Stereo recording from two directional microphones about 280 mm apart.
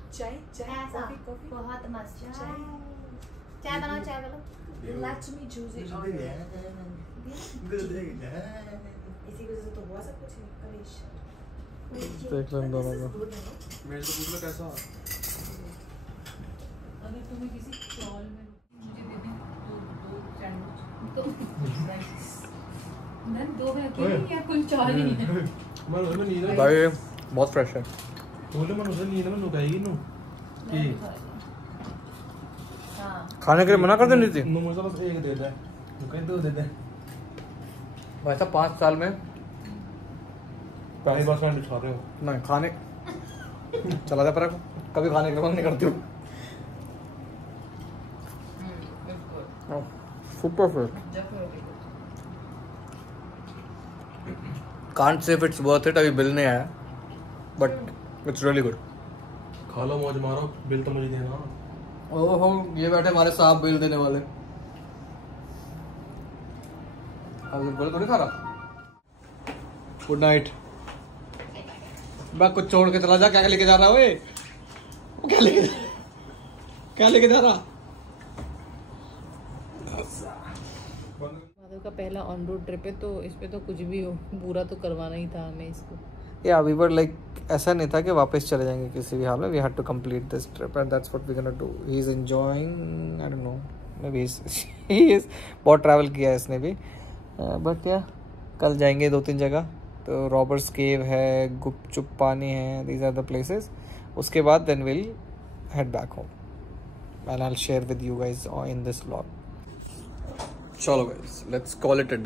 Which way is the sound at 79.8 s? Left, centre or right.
Centre.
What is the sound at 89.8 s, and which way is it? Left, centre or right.
Speech, centre.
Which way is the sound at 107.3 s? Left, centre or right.
Centre.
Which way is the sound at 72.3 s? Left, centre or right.
Centre.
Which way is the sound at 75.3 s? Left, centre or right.
Right.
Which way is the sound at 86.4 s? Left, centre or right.
Centre.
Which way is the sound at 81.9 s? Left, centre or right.
Centre.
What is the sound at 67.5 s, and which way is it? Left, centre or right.
Speech, centre.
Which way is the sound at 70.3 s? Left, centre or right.
Centre.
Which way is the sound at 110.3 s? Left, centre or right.
Centre.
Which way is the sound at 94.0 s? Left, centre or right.
Centre.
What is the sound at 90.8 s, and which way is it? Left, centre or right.
A man's voice, centre.